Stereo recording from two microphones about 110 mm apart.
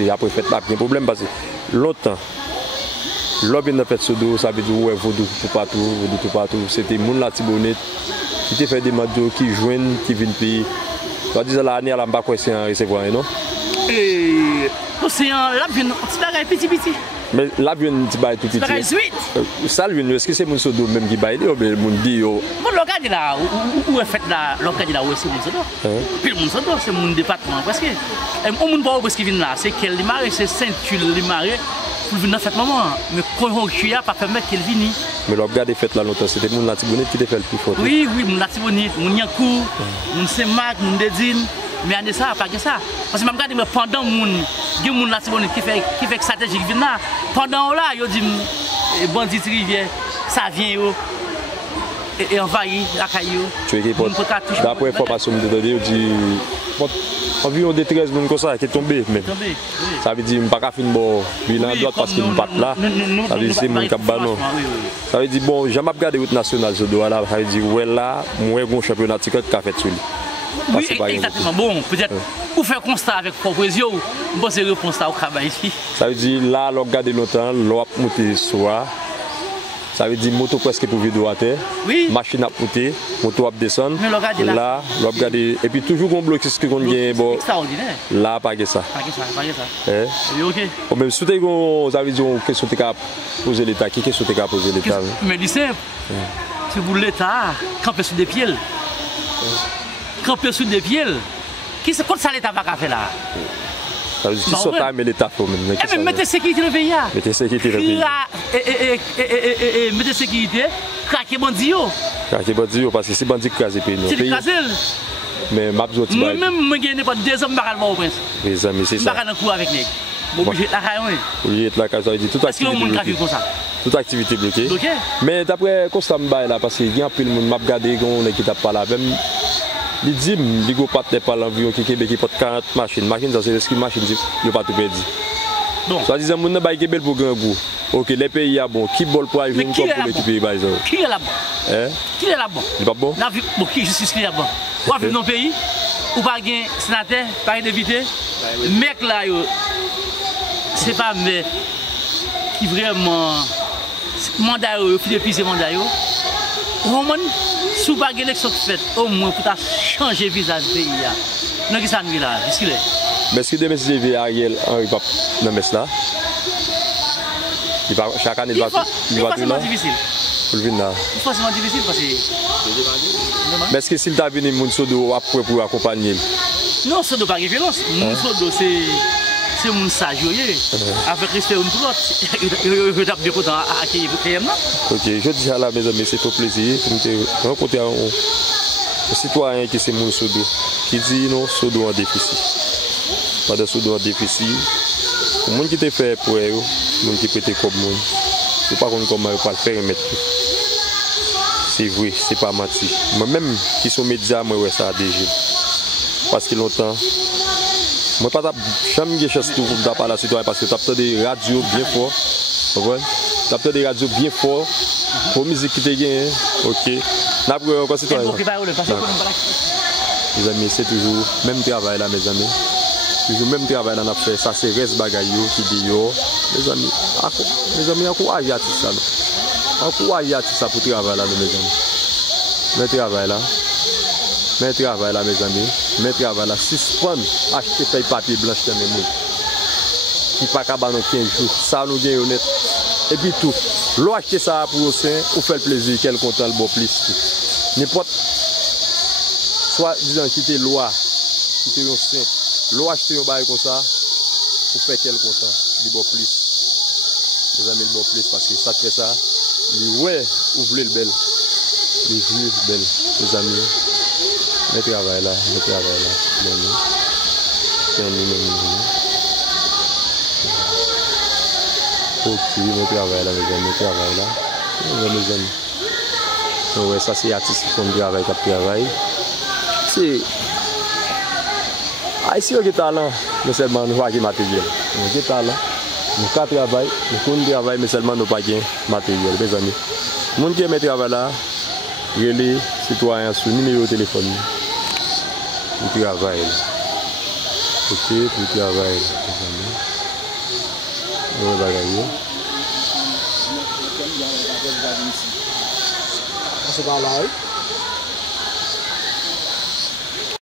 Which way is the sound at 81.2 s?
35° right (ahead or behind).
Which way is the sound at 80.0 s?
20° right (ahead or behind).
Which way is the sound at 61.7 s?
Centre (ahead or behind).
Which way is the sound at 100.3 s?
5° right (ahead or behind).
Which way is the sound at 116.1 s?
5° right (ahead or behind).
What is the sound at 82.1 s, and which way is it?
Speech, 20° right (ahead or behind).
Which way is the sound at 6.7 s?
15° right (ahead or behind).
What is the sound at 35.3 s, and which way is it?
Speech, 25° right (ahead or behind).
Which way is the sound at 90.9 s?
25° right (ahead or behind).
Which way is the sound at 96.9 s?
Centre (ahead or behind).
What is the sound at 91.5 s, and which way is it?
Speech, 35° right (ahead or behind).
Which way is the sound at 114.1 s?
Centre (ahead or behind).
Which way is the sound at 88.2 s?
20° right (ahead or behind).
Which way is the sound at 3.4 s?
10° right (ahead or behind).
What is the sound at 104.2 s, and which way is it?
Speech, 20° right (ahead or behind).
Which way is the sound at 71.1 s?
Centre (ahead or behind).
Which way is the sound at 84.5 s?
20° right (ahead or behind).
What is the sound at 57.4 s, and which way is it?
Speech, 25° right (ahead or behind).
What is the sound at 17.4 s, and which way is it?
Speech, 25° right (ahead or behind).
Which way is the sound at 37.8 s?
Centre (ahead or behind).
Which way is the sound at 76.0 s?
20° right (ahead or behind).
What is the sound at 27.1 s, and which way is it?
Speech, 5° right (ahead or behind).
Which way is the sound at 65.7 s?
20° right (ahead or behind).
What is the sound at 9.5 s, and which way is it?
Speech, 20° right (ahead or behind).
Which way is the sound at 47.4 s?
5° right (ahead or behind).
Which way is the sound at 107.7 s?
Centre (ahead or behind).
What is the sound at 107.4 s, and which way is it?
Speech, 20° right (ahead or behind).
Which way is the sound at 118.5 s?
20° right (ahead or behind).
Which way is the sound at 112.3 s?
20° right (ahead or behind).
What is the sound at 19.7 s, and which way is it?
Speech, 25° right (ahead or behind).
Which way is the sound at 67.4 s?
20° right (ahead or behind).